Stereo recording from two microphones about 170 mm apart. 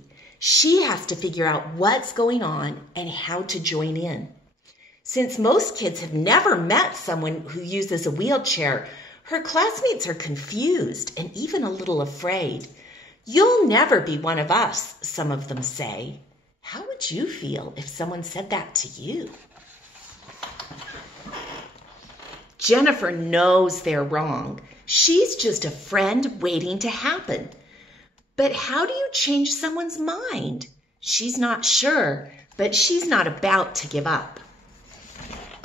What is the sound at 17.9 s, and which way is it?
A woman's voice, 25° left (ahead or behind).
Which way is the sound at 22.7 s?
5° right (ahead or behind).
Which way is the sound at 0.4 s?
20° left (ahead or behind).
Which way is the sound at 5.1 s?
20° left (ahead or behind).